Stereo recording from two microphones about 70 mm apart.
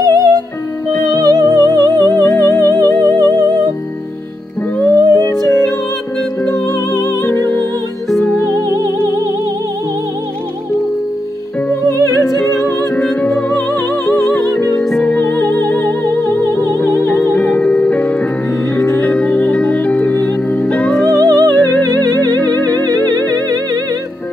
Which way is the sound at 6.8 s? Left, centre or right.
Left.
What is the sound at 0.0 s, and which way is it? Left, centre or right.
Music, right.